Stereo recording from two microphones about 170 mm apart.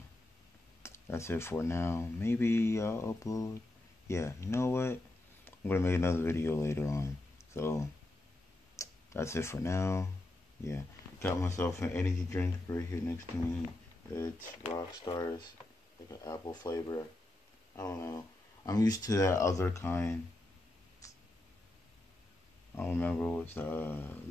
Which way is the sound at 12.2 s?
15° left (ahead or behind).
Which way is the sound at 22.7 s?
10° left (ahead or behind).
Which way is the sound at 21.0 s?
20° left (ahead or behind).